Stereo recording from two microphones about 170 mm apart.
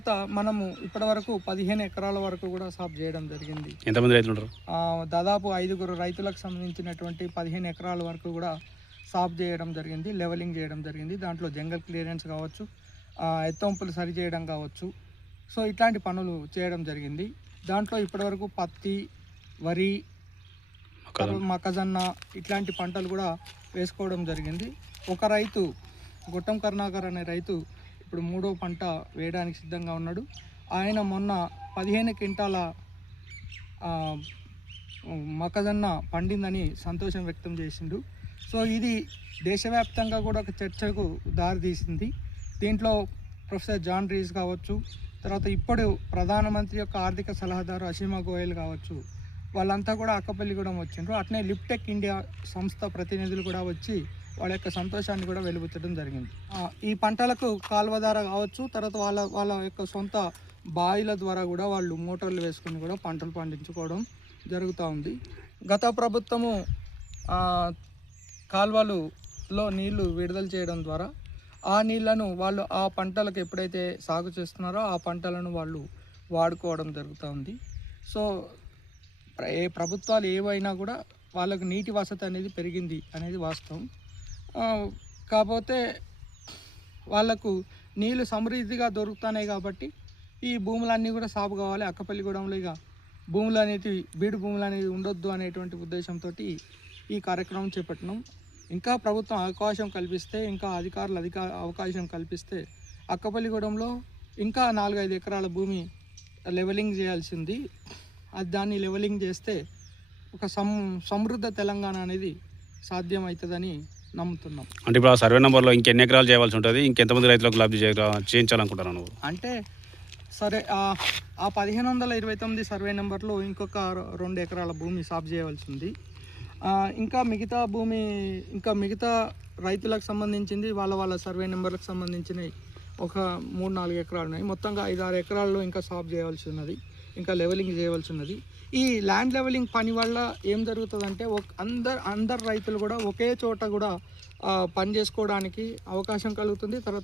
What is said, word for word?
మనము ఇప్పటి వరకు పదిహేను ఎకరాల వరకు కూడా సాగు చేయడం జరిగింది. ఎంతమంది రైతులు ఉంటారు? దాదాపు ఐదుగురు రైతులకు సంబంధించినటువంటి పదిహేను ఎకరాల వరకు కూడా సాగు చేయడం జరిగింది, లెవెలింగ్ చేయడం జరిగింది. దాంట్లో జంగల్ క్లియరెన్స్ కావచ్చు, ఎత్తొంపులు సరి చేయడం కావచ్చు, సో ఇట్లాంటి పనులు చేయడం జరిగింది. దాంట్లో ఇప్పటివరకు పత్తి, వరి, మొక్కజొన్న ఇట్లాంటి పంటలు కూడా వేసుకోవడం జరిగింది. ఒక రైతు గొట్టం కరుణాకర్ అనే రైతు ఇప్పుడు మూడో పంట వేయడానికి సిద్ధంగా ఉన్నాడు. ఆయన మొన్న పదిహేను క్వింటాల మొక్కజొన్న పండిందని సంతోషం వ్యక్తం చేసిండు. సో ఇది దేశవ్యాప్తంగా కూడా ఒక చర్చకు దారితీసింది. దీంట్లో ప్రొఫెసర్ జాన్ రీస్ కావచ్చు, తర్వాత ఇప్పుడు ప్రధానమంత్రి యొక్క ఆర్థిక సలహాదారు అసీమా గోయల్ కావచ్చు, వాళ్ళంతా కూడా అక్కపల్లిగూడెం వచ్చిండ్రు. అట్నే లిప్టెక్ ఇండియా సంస్థ ప్రతినిధులు కూడా వచ్చి వాళ్ళ యొక్క సంతోషాన్ని కూడా వెలువచ్చడం జరిగింది. ఈ పంటలకు కాలువ ద్వారా కావచ్చు, తర్వాత వాళ్ళ వాళ్ళ యొక్క సొంత బావిల ద్వారా కూడా వాళ్ళు మోటార్లు వేసుకుని కూడా పంటలు పండించుకోవడం జరుగుతూ ఉంది. గత ప్రభుత్వము కాలువలులో నీళ్లు విడుదల చేయడం ద్వారా ఆ నీళ్లను వాళ్ళు ఆ పంటలకు ఎప్పుడైతే సాగు చేస్తున్నారో ఆ పంటలను వాళ్ళు వాడుకోవడం జరుగుతూ ఉంది. సో ఏ ప్రభుత్వాలు ఏవైనా కూడా వాళ్ళకు నీటి వసతి అనేది పెరిగింది అనేది వాస్తవం. కాకపోతే వాళ్ళకు నీళ్ళు సమృద్ధిగా దొరుకుతున్నాయి కాబట్టి ఈ భూములన్నీ కూడా సాగు కావాలి. అక్కపల్లిగూడెంలో ఇక భూములు అనేటివి బీడు భూములు అనేది ఉండొద్దు అనేటువంటి ఉద్దేశంతో ఈ కార్యక్రమం చేపట్టినాం. ఇంకా ప్రభుత్వం అవకాశం కల్పిస్తే, ఇంకా అధికారులు అధిక అవకాశం కల్పిస్తే అక్కపల్లిగూడెంలో ఇంకా నాలుగైదు ఎకరాల భూమి లెవెలింగ్ చేయాల్సింది. అది దాన్ని లెవెలింగ్ చేస్తే ఒక సం సమృద్ధ తెలంగాణ అనేది సాధ్యమవుతుందని నమ్ముతున్నాం. అంటే ఇప్పుడు ఆ సర్వే నెంబర్లో ఇంకెన్ని ఎకరాలు చేయాల్సి ఉంటుంది, ఇంకెంతమంది రైతులకు లబ్ధి చేయించాలనుకుంటున్నాను నువ్వు? అంటే సరే ఆ పదిహేను వందల ఇరవై తొమ్మిది సర్వే నెంబర్లో ఇంకొక రెండు ఎకరాల భూమి సాగు చేయవలసి ఉంది. ఇంకా మిగతా భూమి ఇంకా మిగతా రైతులకు సంబంధించింది వాళ్ళ వాళ్ళ సర్వే నెంబర్లకు సంబంధించినవి ఒక మూడు నాలుగు ఎకరాలు ఉన్నాయి. మొత్తంగా ఐదు ఆరు ఎకరాల్లో ఇంకా సాగు చేయవలసి ఉన్నది, ఇంకా లెవెలింగ్ చేయవలసి ఉన్నది. ఈ ల్యాండ్ లెవెలింగ్ పని వల్ల ఏం జరుగుతుందంటే ఒక అందరు అందరు రైతులు కూడా ఒకే చోట కూడా పని చేసుకోవడానికి అవకాశం కలుగుతుంది. తర్వాత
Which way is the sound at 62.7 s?
5° left (ahead or behind).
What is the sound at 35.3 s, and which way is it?
Speech, 20° left (ahead or behind).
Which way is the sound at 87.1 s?
25° left (ahead or behind).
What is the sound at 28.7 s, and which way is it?
Speech, 20° left (ahead or behind).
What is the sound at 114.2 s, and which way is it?
Speech, 20° left (ahead or behind).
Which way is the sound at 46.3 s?
20° left (ahead or behind).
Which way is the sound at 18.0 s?
10° left (ahead or behind).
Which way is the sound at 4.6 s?
15° left (ahead or behind).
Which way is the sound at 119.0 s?
15° left (ahead or behind).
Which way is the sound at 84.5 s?
25° left (ahead or behind).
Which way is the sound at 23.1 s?
20° left (ahead or behind).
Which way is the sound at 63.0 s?
20° left (ahead or behind).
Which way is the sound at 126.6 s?
10° left (ahead or behind).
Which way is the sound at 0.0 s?
20° left (ahead or behind).